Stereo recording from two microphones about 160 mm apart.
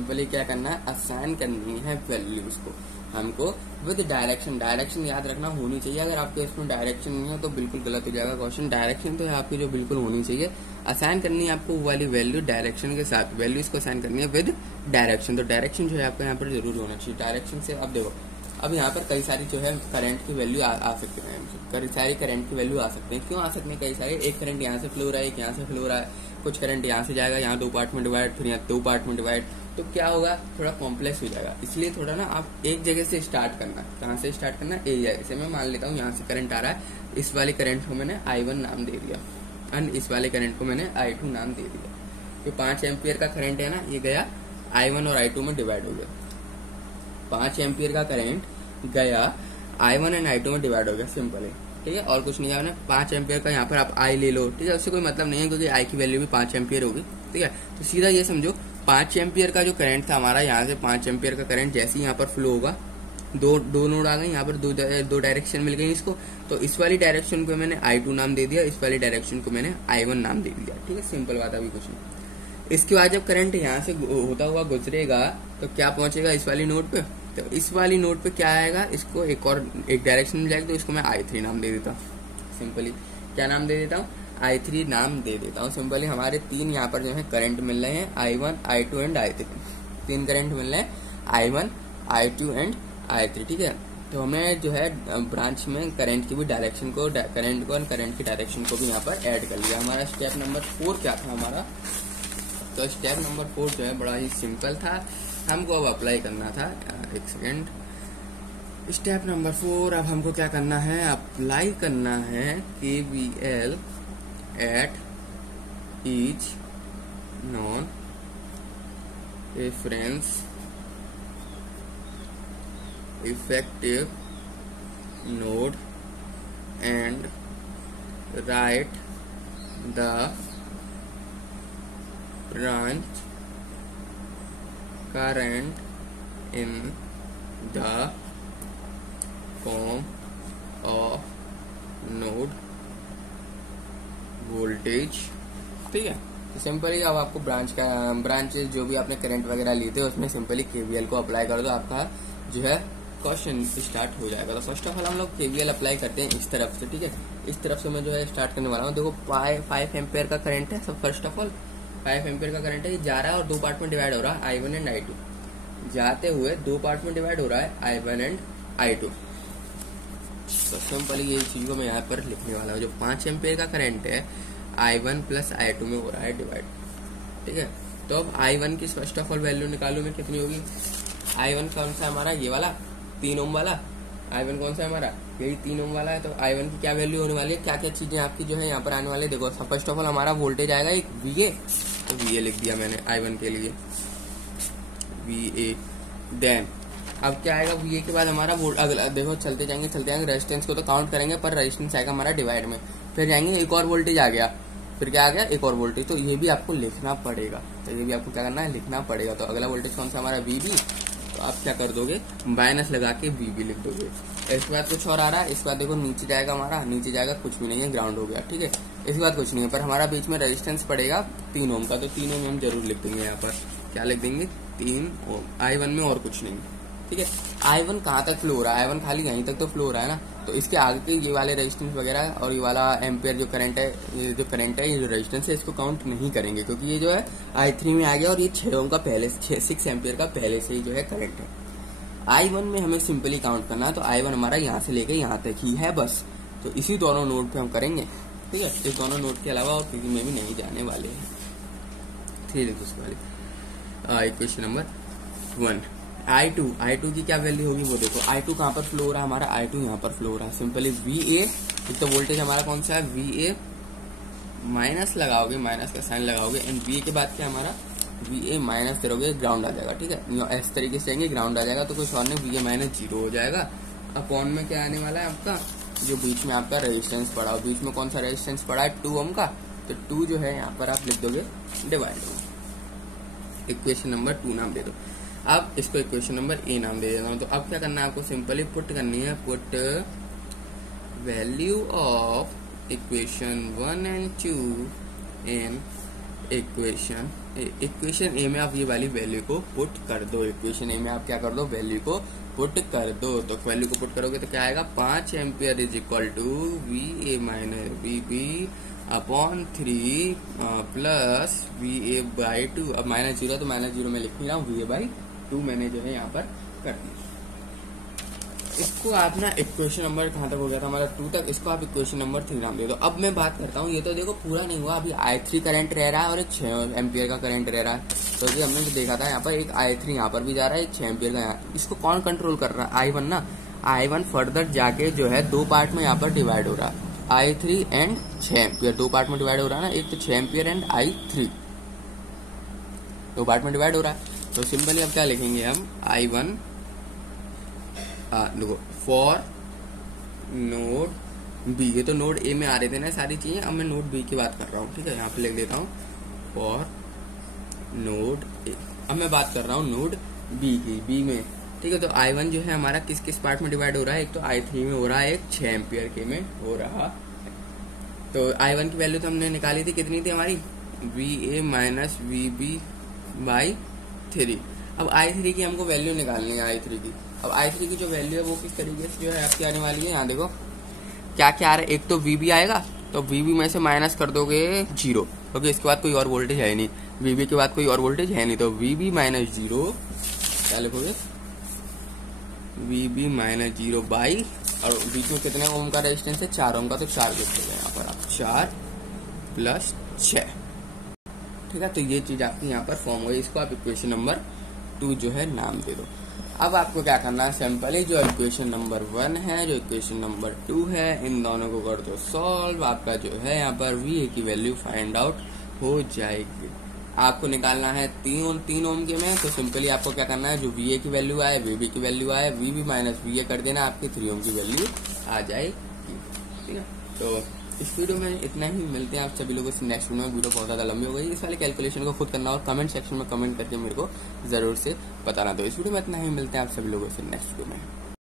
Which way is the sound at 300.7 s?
30° right (ahead or behind).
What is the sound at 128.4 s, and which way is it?
Speech, 90° right.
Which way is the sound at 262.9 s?
65° right (ahead or behind).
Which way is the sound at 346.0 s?
60° right (ahead or behind).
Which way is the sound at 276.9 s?
25° right (ahead or behind).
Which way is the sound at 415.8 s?
55° right (ahead or behind).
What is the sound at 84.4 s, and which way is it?
Speech, 60° right (ahead or behind).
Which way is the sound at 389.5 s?
30° right (ahead or behind).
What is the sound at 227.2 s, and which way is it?
Speech, 35° right (ahead or behind).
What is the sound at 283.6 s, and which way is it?
Speech, 75° right (ahead or behind).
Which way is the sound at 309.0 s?
55° right (ahead or behind).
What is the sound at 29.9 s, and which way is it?
A man's voice, 65° right (ahead or behind).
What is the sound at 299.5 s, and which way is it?
Speech, 50° right (ahead or behind).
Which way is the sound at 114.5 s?
70° right (ahead or behind).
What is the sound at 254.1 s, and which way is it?
Speech, 75° right (ahead or behind).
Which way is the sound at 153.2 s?
40° right (ahead or behind).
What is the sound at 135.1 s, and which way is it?
Speech, 90° right.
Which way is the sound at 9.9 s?
30° right (ahead or behind).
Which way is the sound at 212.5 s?
70° right (ahead or behind).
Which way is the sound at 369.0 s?
65° right (ahead or behind).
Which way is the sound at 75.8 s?
90° right.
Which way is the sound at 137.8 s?
90° right.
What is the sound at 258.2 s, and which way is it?
Speech, 35° right (ahead or behind).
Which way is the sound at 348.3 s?
65° right (ahead or behind).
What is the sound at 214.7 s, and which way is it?
Speech, 40° right (ahead or behind).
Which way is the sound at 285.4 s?
60° right (ahead or behind).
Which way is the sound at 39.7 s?
80° right.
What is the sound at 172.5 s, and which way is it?
Speech, 80° right.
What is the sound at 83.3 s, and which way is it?
Speech, 90° right.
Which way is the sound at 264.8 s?
60° right (ahead or behind).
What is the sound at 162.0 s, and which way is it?
Speech, 60° right (ahead or behind).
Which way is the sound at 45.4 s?
35° right (ahead or behind).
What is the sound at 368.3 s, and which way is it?
Speech, 60° right (ahead or behind).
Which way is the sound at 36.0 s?
65° right (ahead or behind).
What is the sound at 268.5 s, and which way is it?
Speech, 30° right (ahead or behind).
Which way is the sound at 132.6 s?
90° right.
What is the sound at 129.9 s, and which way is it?
Speech, 85° right.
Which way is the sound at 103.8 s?
50° right (ahead or behind).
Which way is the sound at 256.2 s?
65° right (ahead or behind).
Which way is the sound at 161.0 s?
40° right (ahead or behind).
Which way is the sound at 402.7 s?
60° right (ahead or behind).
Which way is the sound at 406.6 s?
20° right (ahead or behind).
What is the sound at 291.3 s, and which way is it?
Speech, 80° right.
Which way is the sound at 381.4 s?
Centre (ahead or behind).